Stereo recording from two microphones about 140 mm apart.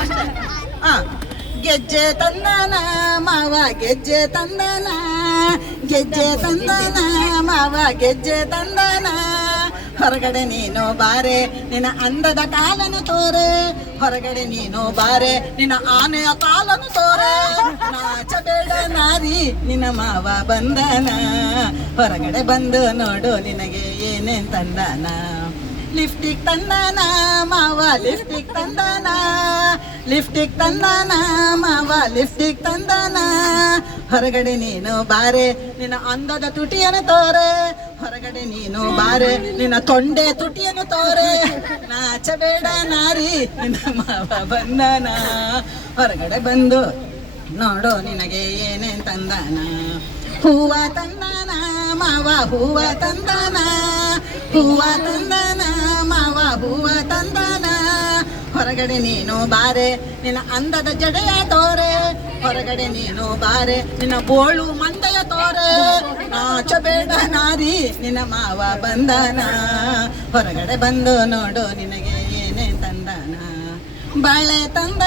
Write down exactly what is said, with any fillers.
ಗೆಜ್ಜೆ ತಂದನ ಮಾವ ಗೆಜ್ಜೆ ತಂದನ ಗೆಜ್ಜೆ ತಂದನ ಮಾವ ಗೆಜ್ಜೆ ತಂದನ ಹೊರಗಡೆ ನೀನು ಬಾರೆ ನಿನ್ನ ಅಂದದ ಕಾಲನು ತೋರೆ ಹೊರಗಡೆ ನೀನು ಬಾರೆ ನಿನ್ನ ಆನೆಯ ಕಾಲನು ತೋರೆ ನಾಚಬೇಡ ನಾರಿ ನಿನ್ನ ಮಾವ ಬಂದನ ಹೊರಗಡೆ ಬಂದು ನೋಡು ನಿನಗೆ ಏನೇನ್ ತಂದನ ಲಿಫ್ಟಿಕ್ ತಂದನ ಮಾವ ಲಿಫ್ಟಿಕ್ ತಂದನ ಲಿಫ್ಟಿಕ್ ತಂದನ ಮಾವ ಲಿಫ್ಟಿಕ್ ತಂದನ ಹೊರಗಡೆ ನೀನು ಬಾರೆ ನಿನ್ನ ಅಂದದ ತುಟಿಯನ್ನು ತೋರೆ ಹೊರಗಡೆ ನೀನು ಬಾರೆ ನಿನ್ನ ತೊಂಡೆ ತುಟಿಯನ್ನು ತೋರೆ ನಾಚಬೇಡ ನಾರಿ ನಿನ್ನ ಮಾವ ಬಂದನ ಹೊರಗಡೆ ಬಂದು ನೋಡು ನಿನಗೆ ಏನೇನ್ ತಂದನ ಹೂವ ತಂದನ ಮಾವ ಹೂವ ತಂದನ ಹೂವ ತಂದನ ಮಾವ ಹೂವ ತಂದನ ಹೊರಗಡೆ ನೀನು ಬಾರೆ ನಿನ್ನ ಅಂದದ ಜಡೆಯ ತೋರೆ ಹೊರಗಡೆ ನೀನು ಬಾರೆ ನಿನ್ನ ಬೋಳು ಮಂದೆಯ ತೋರೆ ನಾಚಬೇಡ ನಾರಿ ನಿನ್ನ ಮಾವ ಬಂದನ ಹೊರಗಡೆ ಬಂದು ನೋಡು ನಿನಗೆ ಏನೇ ತಂದನ ಬಾಳೆ ತಂದ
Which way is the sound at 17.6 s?
20° left (ahead or behind).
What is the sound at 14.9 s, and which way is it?
Music, 45° left (ahead or behind).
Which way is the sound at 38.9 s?
45° left (ahead or behind).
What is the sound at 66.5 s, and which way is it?
Music, 40° left (ahead or behind).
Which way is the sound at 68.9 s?
35° left (ahead or behind).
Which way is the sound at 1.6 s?
50° left (ahead or behind).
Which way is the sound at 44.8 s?
40° left (ahead or behind).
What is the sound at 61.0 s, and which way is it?
Speech, 45° left (ahead or behind).